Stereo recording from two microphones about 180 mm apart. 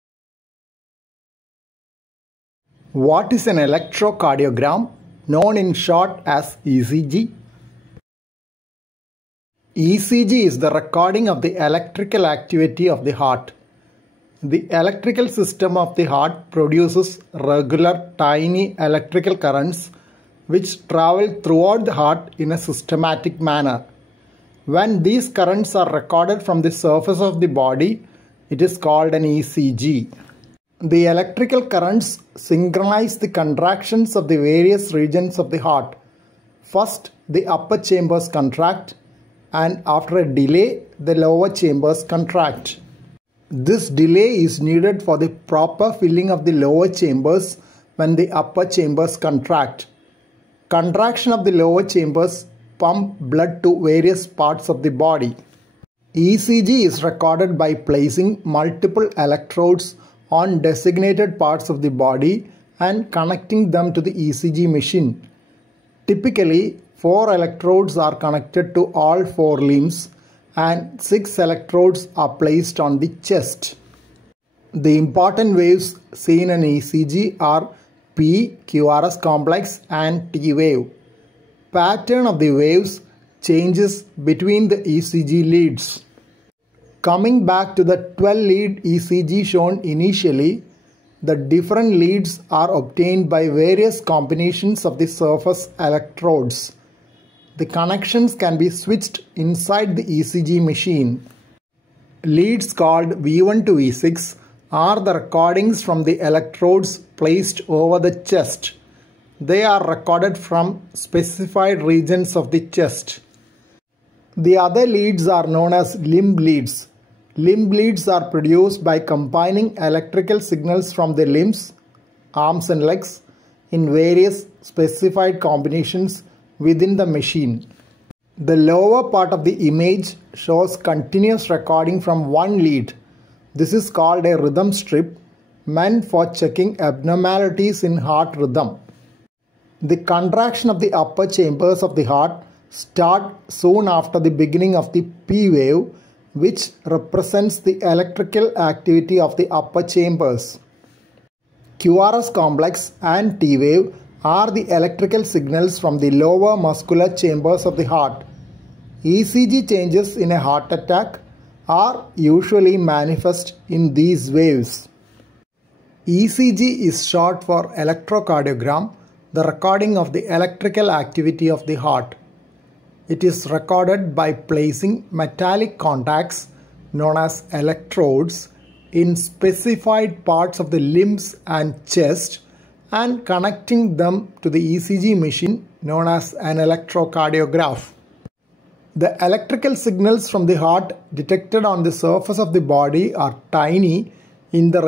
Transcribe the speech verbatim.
What is an electrocardiogram, known in short as E C G? E C G is the recording of the electrical activity of the heart. The electrical system of the heart produces regular tiny electrical currents which travel throughout the heart in a systematic manner. When these currents are recorded from the surface of the body, it is called an E C G. The electrical currents synchronize the contractions of the various regions of the heart. First, the upper chambers contract, and after a delay, the lower chambers contract. This delay is needed for the proper filling of the lower chambers when the upper chambers contract. Contraction of the lower chambers pump blood to various parts of the body. E C G is recorded by placing multiple electrodes on designated parts of the body and connecting them to the E C G machine. Typically, four electrodes are connected to all four limbs and six electrodes are placed on the chest. The important waves seen in E C G are P Q R S complex and T wave. Pattern of the waves changes between the E C G leads. Coming back to the twelve lead E C G shown initially, the different leads are obtained by various combinations of the surface electrodes. The connections can be switched inside the E C G machine. Leads called V one to V six are the recordings from the electrodes placed over the chest. They are recorded from specified regions of the chest. The other leads are known as limb leads. Limb leads are produced by combining electrical signals from the limbs, arms and legs in various specified combinations within the machine. The lower part of the image shows continuous recording from one lead. This is called a rhythm strip, meant for checking abnormalities in heart rhythm. The contraction of the upper chambers of the heart start soon after the beginning of the P wave, which represents the electrical activity of the upper chambers. Q R S complex and T wave are the electrical signals from the lower muscular chambers of the heart. E C G changes in a heart attack are usually manifest in these waves. E C G is short for electrocardiogram, the recording of the electrical activity of the heart. It is recorded by placing metallic contacts known as electrodes in specified parts of the limbs and chest and connecting them to the E C G machine known as an electrocardiograph. The electrical signals from the heart detected on the surface of the body are tiny in the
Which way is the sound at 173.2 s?
15° right (ahead or behind).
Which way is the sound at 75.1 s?
15° right (ahead or behind).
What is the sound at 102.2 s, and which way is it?
Speech, 10° right (ahead or behind).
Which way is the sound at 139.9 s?
20° right (ahead or behind).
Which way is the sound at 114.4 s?
15° right (ahead or behind).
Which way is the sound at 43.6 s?
20° right (ahead or behind).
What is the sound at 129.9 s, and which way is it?
Speech, 20° right (ahead or behind).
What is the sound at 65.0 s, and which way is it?
Speech, 20° right (ahead or behind).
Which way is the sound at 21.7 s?
10° right (ahead or behind).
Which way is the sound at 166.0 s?
15° right (ahead or behind).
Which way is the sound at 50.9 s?
15° right (ahead or behind).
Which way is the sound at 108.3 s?
10° right (ahead or behind).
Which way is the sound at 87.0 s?
15° right (ahead or behind).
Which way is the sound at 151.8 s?
20° right (ahead or behind).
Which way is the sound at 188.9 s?
15° right (ahead or behind).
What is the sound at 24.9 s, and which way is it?
Speech, 10° right (ahead or behind).